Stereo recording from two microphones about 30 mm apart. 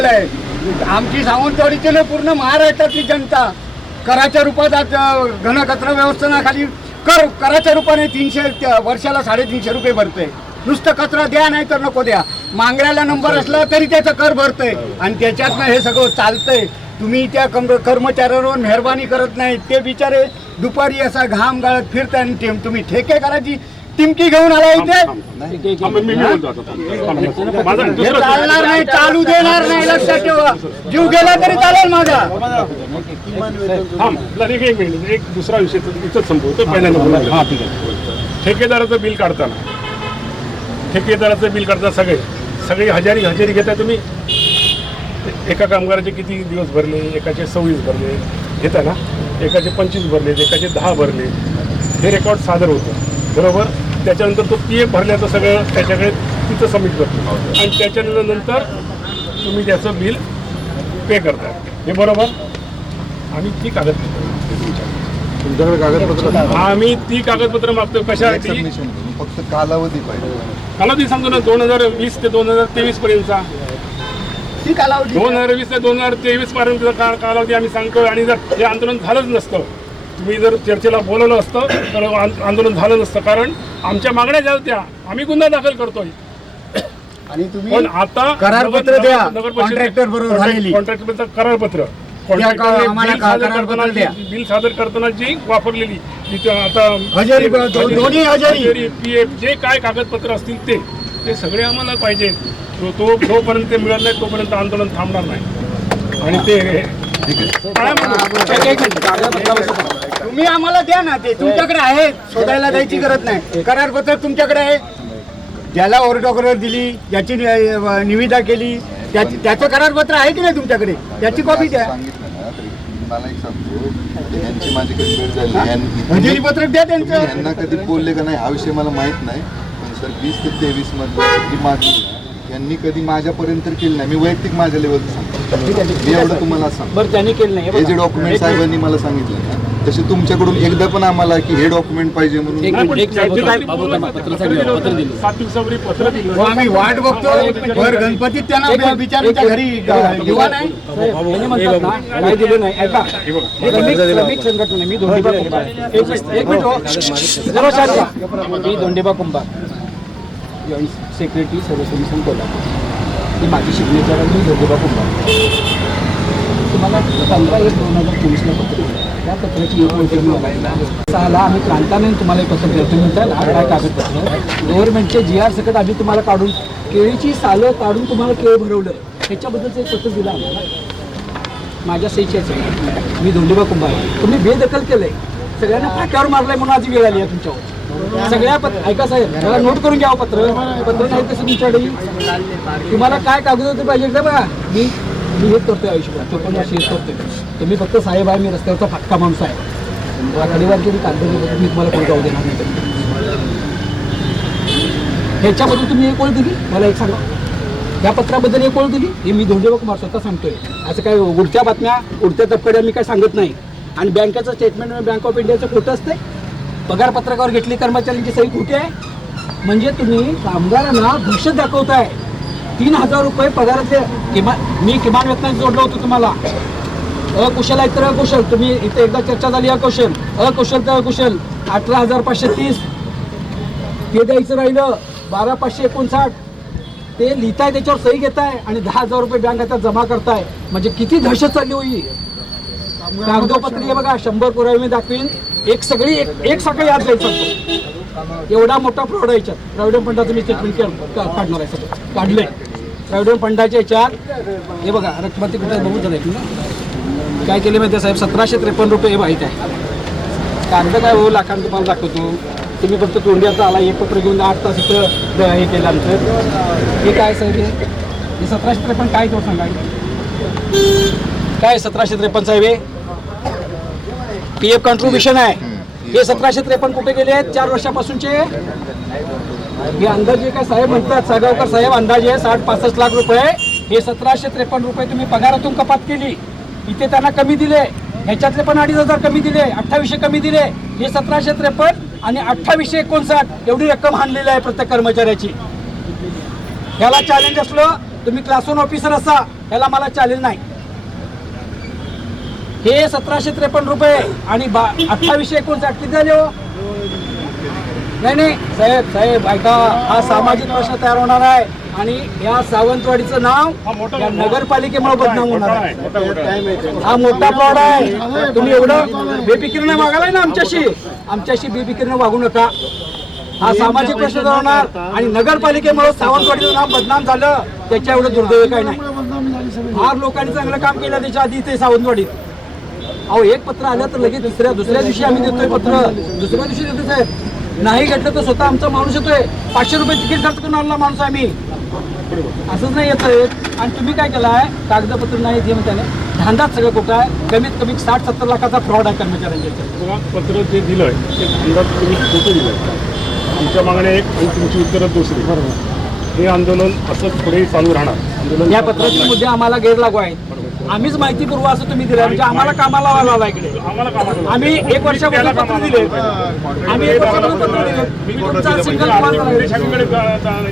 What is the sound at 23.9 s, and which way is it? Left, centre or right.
Speech, centre.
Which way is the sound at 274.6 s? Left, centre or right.
Centre.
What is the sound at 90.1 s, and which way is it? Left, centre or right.
Speech, centre.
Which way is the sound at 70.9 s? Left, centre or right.
Centre.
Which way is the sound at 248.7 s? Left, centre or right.
Centre.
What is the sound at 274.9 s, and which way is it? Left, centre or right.
Speech, centre.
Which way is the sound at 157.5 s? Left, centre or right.
Centre.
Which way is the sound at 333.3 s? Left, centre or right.
Centre.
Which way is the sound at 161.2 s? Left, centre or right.
Centre.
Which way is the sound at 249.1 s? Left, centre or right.
Centre.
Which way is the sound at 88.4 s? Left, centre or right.
Centre.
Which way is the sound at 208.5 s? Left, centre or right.
Centre.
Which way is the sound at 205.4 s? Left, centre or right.
Centre.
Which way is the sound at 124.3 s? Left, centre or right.
Centre.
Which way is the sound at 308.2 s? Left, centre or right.
Centre.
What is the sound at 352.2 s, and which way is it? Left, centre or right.
Speech, centre.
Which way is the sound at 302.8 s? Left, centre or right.
Centre.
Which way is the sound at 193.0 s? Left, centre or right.
Centre.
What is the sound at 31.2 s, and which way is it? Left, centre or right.
Speech, centre.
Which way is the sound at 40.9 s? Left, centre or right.
Centre.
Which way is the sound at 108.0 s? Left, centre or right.
Centre.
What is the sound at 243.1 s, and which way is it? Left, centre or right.
Speech, centre.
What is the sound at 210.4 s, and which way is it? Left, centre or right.
Speech, centre.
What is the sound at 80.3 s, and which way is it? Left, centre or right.
A man's voice, right.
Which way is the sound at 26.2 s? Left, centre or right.
Centre.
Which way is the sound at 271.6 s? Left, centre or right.
Right.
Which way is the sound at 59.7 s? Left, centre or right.
Centre.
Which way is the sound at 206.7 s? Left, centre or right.
Centre.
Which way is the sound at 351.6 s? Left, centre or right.
Centre.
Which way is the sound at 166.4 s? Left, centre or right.
Centre.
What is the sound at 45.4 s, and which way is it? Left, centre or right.
Speech, centre.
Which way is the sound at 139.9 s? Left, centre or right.
Centre.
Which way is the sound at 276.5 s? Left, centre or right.
Centre.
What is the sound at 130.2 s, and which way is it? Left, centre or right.
A man's voice, centre.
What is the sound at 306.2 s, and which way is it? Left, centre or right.
Speech, centre.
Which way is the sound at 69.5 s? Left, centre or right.
Centre.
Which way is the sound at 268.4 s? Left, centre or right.
Centre.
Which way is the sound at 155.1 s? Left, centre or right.
Centre.